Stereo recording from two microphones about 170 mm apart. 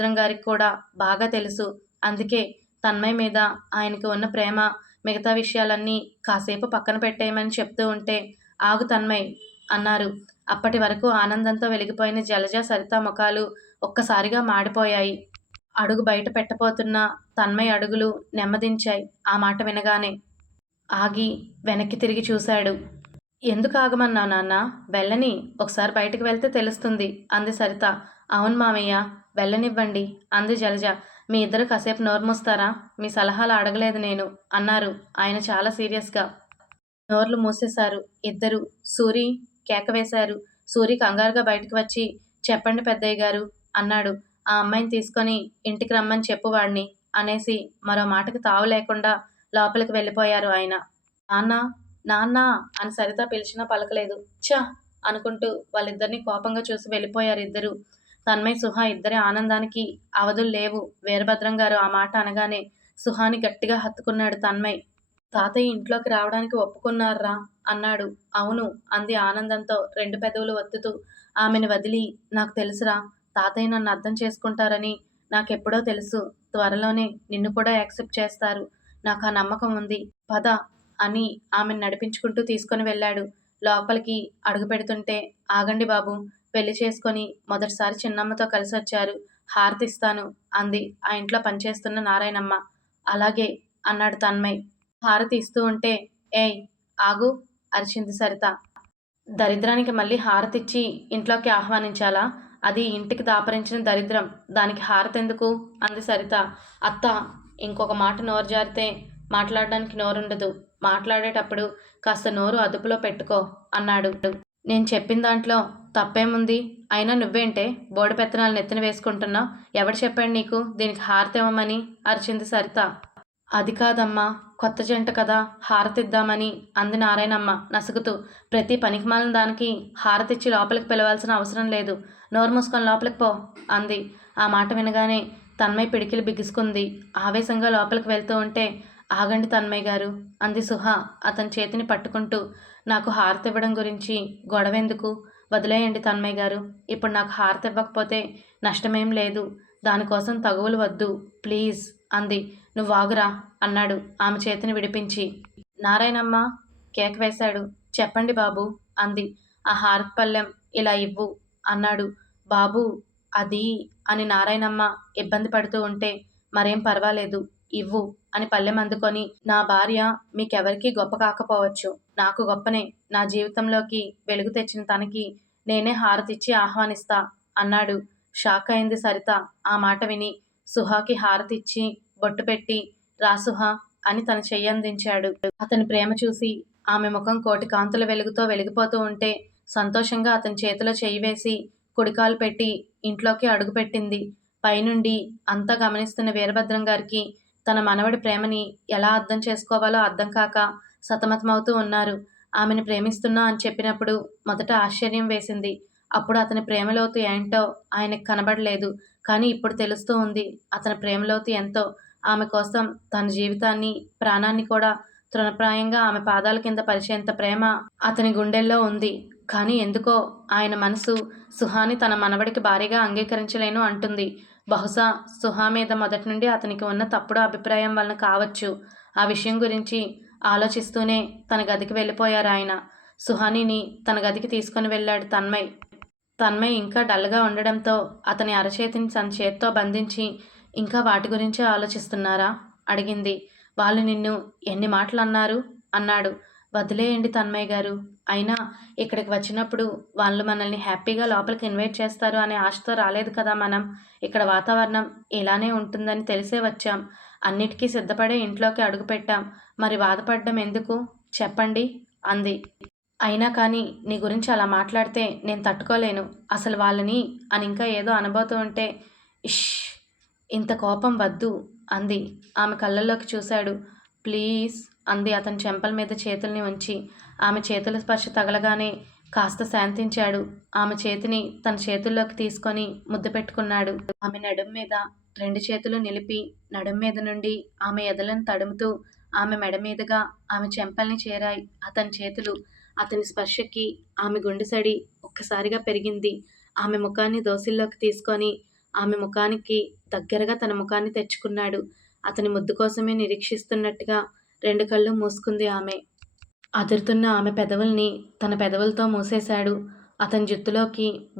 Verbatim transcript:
గారికి కూడా బాగా తెలుసు. అందుకే తన్మయ్ మీద ఆయనకు ఉన్న ప్రేమ మిగతా విషయాలన్నీ కాసేపు పక్కన పెట్టేయమని చెప్తూ ఉంటే, ఆగు తన్మయ్ అన్నారు. అప్పటి వరకు ఆనందంతో వెలిగిపోయిన జలజ, సరిత ముఖాలు ఒక్కసారిగా మాడిపోయాయి. అడుగు బయట పెట్టబోతున్న తన్మయ్ అడుగులు నెమ్మదించాయి. ఆ మాట వినగానే ఆగి వెనక్కి తిరిగి చూశాడు. ఎందుకు ఆగమన్నా నాన్న? వెళ్ళని, ఒకసారి బయటకు వెళ్తే తెలుస్తుంది అంది సరిత. అవును మామయ్య, వెళ్ళనివ్వండి అంది జలజ. మీ ఇద్దరు కాసేపు నోరు మూస్తారా? మీ సలహాలు అడగలేదు నేను అన్నారు ఆయన చాలా సీరియస్గా. నోర్లు మూసేశారు ఇద్దరు. సూరి కేక వేశారు. సూరి కంగారుగా బయటకు వచ్చి, చెప్పండి పెద్దయ్య గారు అన్నాడు. ఆ అమ్మాయిని తీసుకొని ఇంటికి రమ్మని చెప్పువాడిని అనేసి మరో మాటకు తావు లేకుండా లోపలికి వెళ్ళిపోయారు ఆయన. నాన్న నాన్న అని సరిత పిలిచినా పలకలేదు. చ అనుకుంటూ వాళ్ళిద్దరిని కోపంగా చూసి వెళ్ళిపోయారు ఇద్దరు. తన్మయ్, సుహా ఇద్దరి ఆనందానికి అవధులు లేవు. వీరభద్రం గారు ఆ మాట అనగానే సుహాని గట్టిగా హత్తుకున్నాడు తన్మయ్. తాతయ్య ఇంట్లోకి రావడానికి ఒప్పుకున్నారా అన్నాడు. అవును అంది ఆనందంతో రెండు పెదవులు ఒత్తుతూ. ఆమెను వదిలి, నాకు తెలుసురా, తాతయ్య నన్ను అర్థం చేసుకుంటారని నాకెప్పుడో తెలుసు. త్వరలోనే నిన్ను కూడా యాక్సెప్ట్ చేస్తారు, నాకు ఆ నమ్మకం ఉంది. పద అని ఆమెను నడిపించుకుంటూ తీసుకొని వెళ్ళాడు. లోపలికి అడుగు పెడుతుంటే, ఆగండి బాబు, పెళ్లి చేసుకొని మొదటిసారి చిన్నమ్మతో కలిసి వచ్చారు, హారతిస్తాను అంది ఆ ఇంట్లో పనిచేస్తున్న నారాయణమ్మ. అలాగే అన్నాడు తన్మయ్. హారతి ఇస్తూ ఉంటే, ఏయ్ ఆగు అరిచింది సరిత. దరిద్రానికి మళ్ళీ హారతిచ్చి ఇంట్లోకి ఆహ్వానించాలా? అది ఇంటికి దాపరించిన దరిద్రం, దానికి హారతి ఎందుకు అంది సరిత. అత్త, ఇంకొక మాట నోరు జారితే మాట్లాడడానికి నోరుండదు, మాట్లాడేటప్పుడు కాస్త నోరు అదుపులో పెట్టుకో అన్నాడు. నేను చెప్పిన దాంట్లో తప్పేముంది? అయినా నువ్వేంటే బోడి పెత్తనాలు నెత్తిన వేసుకుంటున్నావు? ఎవడు చెప్పాడు నీకు దీనికి హారతి ఇవ్వమని అరిచింది సరిత. అది కాదమ్మా, కొత్త జంట కదా, హారతిద్దామని అంది నారాయణమ్మ నసుగుతూ. ప్రతి పనికిమాలిన దానికి హారతిచ్చి లోపలికి పిలవాల్సిన అవసరం లేదు, నోరు మూసుకొని లోపలికి పో అంది. ఆ మాట వినగానే తన్మయ్ పిడికిలు బిగుసుకుంది. ఆవేశంగా లోపలికి వెళ్తూ ఉంటే, ఆగండి తన్మయ్ గారు అంది సుహా అతని చేతిని పట్టుకుంటూ. నాకు హారతి ఇవ్వడం గురించి గొడవెందుకు, వదిలేయండి తన్మయ్ గారు. ఇప్పుడు నాకు హారతి ఇవ్వకపోతే నష్టమేం లేదు, దానికోసం తగువులు వద్దు ప్లీజ్ అంది. నువ్వు ఆగురా అన్నాడు ఆమె చేతిని విడిపించి. నారాయణమ్మ కేక వేశాడు. చెప్పండి బాబు అంది. ఆ హారతి పళ్ళెం ఇలా ఇవ్వు అన్నాడు. బాబు అది అని నారాయణమ్మ ఇబ్బంది పడుతూ ఉంటే, మరేం పర్వాలేదు ఇవ్వు అని పళ్ళెం అందుకొని, నా భార్య మీకెవరికి గొప్ప కాకపోవచ్చు, నాకు గొప్పనే. నా జీవితంలోకి వెలుగు తెచ్చిన తనకి నేనే హారతిచ్చి ఆహ్వానిస్తా అన్నాడు. షాక్ అయింది సరిత ఆ మాట విని. సుహాకి హారతిచ్చి బొట్టు పెట్టి రా సుహా అని తన చెయ్యందించాడు. అతని ప్రేమ చూసి ఆమె ముఖం కోటి కాంతుల వెలుగుతో వెలిగిపోతూ ఉంటే సంతోషంగా అతని చేతిలో చెయ్యి వేసి కుడికాలు పెట్టి ఇంట్లోకి అడుగుపెట్టింది. పైనుండి అంతా గమనిస్తున్న వీరభద్రం గారికి తన మనవడి ప్రేమని ఎలా అర్థం చేసుకోవాలో అర్థం కాక సతమతమవుతూ ఉన్నారు. ఆమెను ప్రేమిస్తున్నా అని చెప్పినప్పుడు మొదట ఆశ్చర్యం వేసింది. అప్పుడు అతని ప్రేమలోతు ఏంటో ఆయనకు కనబడలేదు. కానీ ఇప్పుడు తెలుస్తూ ఉంది అతని ప్రేమలోతు ఎంతో. ఆమె కోసం తన జీవితాన్ని ప్రాణాన్ని కూడా తృణప్రాయంగా ఆమె పాదాల కింద పరిచేంత ప్రేమ అతని గుండెల్లో ఉంది. కానీ ఎందుకో ఆయన మనసు సుహాని తన మనవడికి భారీగా అంగీకరించలేను అంటుంది. బహుశా సుహా మీద మొదటి నుండి అతనికి ఉన్న తప్పుడు అభిప్రాయం వలన కావచ్చు. ఆ విషయం గురించి ఆలోచిస్తూనే తన గదికి వెళ్ళిపోయారు ఆయన. సుహానిని తన గదికి తీసుకొని వెళ్ళాడు తన్మయ్. తన్మయ్ ఇంకా డల్గా ఉండడంతో అతని అరచేతిని తన చేత్తో బంధించి ఇంకా వాటి గురించే ఆలోచిస్తున్నారా అడిగింది. వాళ్ళు నిన్ను ఎన్ని మాటలు అన్నారు అన్నాడు. వదిలేయండి తన్మయ్ గారు, అయినా ఇక్కడికి వచ్చినప్పుడు వాళ్ళు మనల్ని హ్యాపీగా లోపలికి ఇన్వైట్ చేస్తారు అనే ఆశతో రాలేదు కదా. మనం ఇక్కడ వాతావరణం ఇలానే ఉంటుందని తెలిసే వచ్చాం. అన్నిటికీ సిద్ధపడే ఇంట్లోకి అడుగుపెట్టాం. మరి బాధపడడం ఎందుకు చెప్పండి అంది. అయినా కానీ నీ గురించి అలా మాట్లాడితే నేను తట్టుకోలేను అసలు వాళ్ళని అని ఇంకా ఏదో అనబోతూ ఉంటే ఇష్ ఇంత కోపం వద్దు అంది. ఆమె కళ్ళల్లోకి చూశాడు. ప్లీజ్ అంది అతని చెంపల మీద చేతుల్ని ఉంచి. ఆమె చేతుల స్పర్శ తగలగానే కాస్త శాంతించాడు. ఆమె చేతిని తన చేతుల్లోకి తీసుకొని ముద్దు పెట్టుకున్నాడు. ఆమె నడుం మీద రెండు చేతులు నిలిపి నడుం మీద నుండి ఆమె ఎదలను తడుముతూ ఆమె మెడ మీదుగా ఆమె చెంపల్ని చేరాయి అతని చేతులు. అతని స్పర్శకి ఆమె గుండెసడి ఒక్కసారిగా పెరిగింది. ఆమె ముఖాన్ని దోసిల్లోకి తీసుకొని ఆమె ముఖానికి దగ్గరగా తన ముఖాన్ని తెచ్చుకున్నాడు. అతని ముద్దు కోసమే నిరీక్షిస్తున్నట్టుగా రెండు కళ్ళు మూసుకుంది ఆమె. అదురుతున్న ఆమె పెదవుల్ని తన పెదవులతో మూసేశాడు. అతని జుత్తులోకి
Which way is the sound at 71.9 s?
10° left (ahead or behind).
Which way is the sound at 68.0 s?
10° left (ahead or behind).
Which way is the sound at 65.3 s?
35° right (ahead or behind).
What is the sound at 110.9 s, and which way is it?
Speech, 40° right (ahead or behind).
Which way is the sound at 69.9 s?
35° right (ahead or behind).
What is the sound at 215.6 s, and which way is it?
A woman's voice, 10° left (ahead or behind).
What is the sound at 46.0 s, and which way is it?
A woman's voice, 10° left (ahead or behind).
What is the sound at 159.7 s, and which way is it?
A woman's voice, 10° left (ahead or behind).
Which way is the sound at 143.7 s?
10° left (ahead or behind).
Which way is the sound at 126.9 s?
10° left (ahead or behind).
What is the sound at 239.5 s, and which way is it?
A woman's voice, 5° left (ahead or behind).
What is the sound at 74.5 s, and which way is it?
A woman's voice, 10° left (ahead or behind).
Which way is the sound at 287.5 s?
10° left (ahead or behind).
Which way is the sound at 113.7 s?
10° left (ahead or behind).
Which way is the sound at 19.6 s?
10° left (ahead or behind).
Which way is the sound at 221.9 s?
5° left (ahead or behind).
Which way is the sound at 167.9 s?
10° left (ahead or behind).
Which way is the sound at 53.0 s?
10° left (ahead or behind).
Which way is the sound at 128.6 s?
10° left (ahead or behind).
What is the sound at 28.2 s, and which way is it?
A woman's voice, 10° left (ahead or behind).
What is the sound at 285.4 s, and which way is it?
A woman's voice, 5° left (ahead or behind).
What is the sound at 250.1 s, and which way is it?
A woman's voice, 5° left (ahead or behind).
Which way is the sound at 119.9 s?
5° left (ahead or behind).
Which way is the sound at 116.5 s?
5° left (ahead or behind).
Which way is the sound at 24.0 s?
10° left (ahead or behind).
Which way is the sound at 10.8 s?
10° left (ahead or behind).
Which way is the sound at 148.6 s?
10° left (ahead or behind).